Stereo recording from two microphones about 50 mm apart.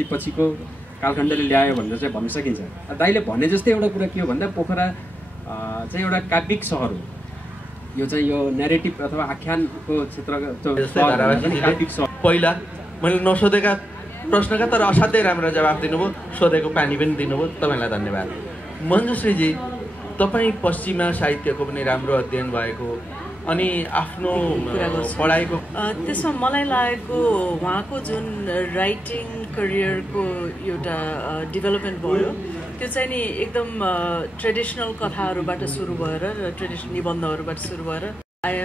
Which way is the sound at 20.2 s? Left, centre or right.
Left.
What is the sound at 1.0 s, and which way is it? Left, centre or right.
A man's voice, left.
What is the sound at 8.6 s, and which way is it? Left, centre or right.
Speech, left.